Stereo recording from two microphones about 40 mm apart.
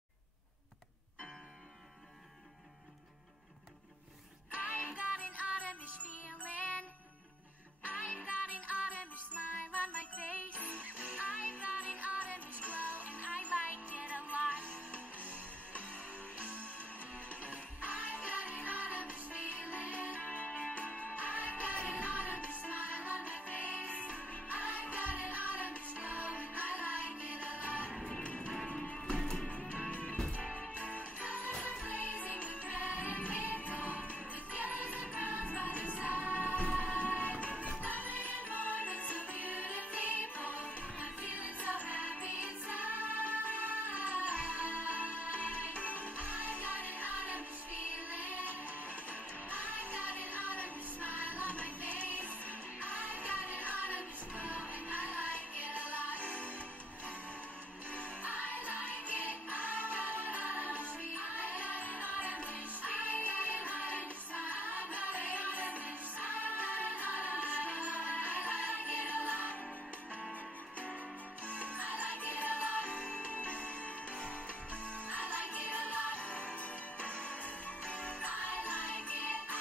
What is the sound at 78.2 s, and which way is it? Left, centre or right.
Music, right.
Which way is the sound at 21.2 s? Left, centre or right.
Right.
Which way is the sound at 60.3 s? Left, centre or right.
Right.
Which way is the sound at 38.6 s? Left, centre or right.
Left.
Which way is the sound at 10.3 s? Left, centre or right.
Right.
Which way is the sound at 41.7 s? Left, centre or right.
Right.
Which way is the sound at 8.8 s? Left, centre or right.
Left.